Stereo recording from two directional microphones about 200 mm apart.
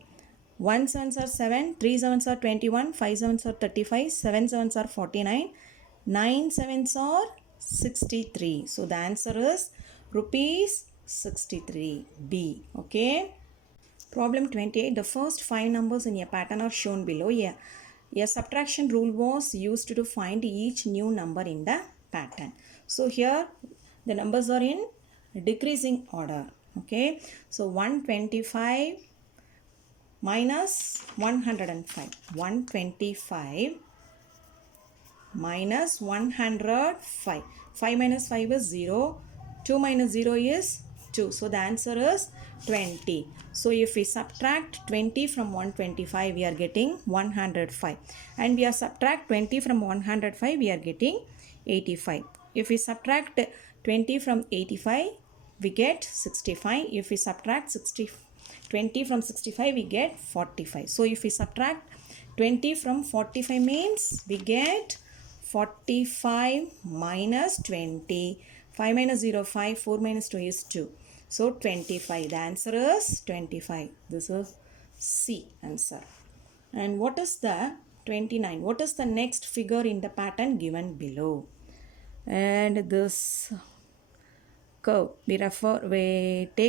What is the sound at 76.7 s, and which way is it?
Speech, 35° right (ahead or behind).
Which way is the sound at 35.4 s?
40° right (ahead or behind).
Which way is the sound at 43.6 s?
40° right (ahead or behind).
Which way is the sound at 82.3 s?
55° right (ahead or behind).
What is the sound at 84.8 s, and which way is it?
Speech, 55° right (ahead or behind).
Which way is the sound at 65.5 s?
40° right (ahead or behind).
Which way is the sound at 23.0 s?
40° right (ahead or behind).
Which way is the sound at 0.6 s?
40° right (ahead or behind).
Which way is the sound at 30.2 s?
40° right (ahead or behind).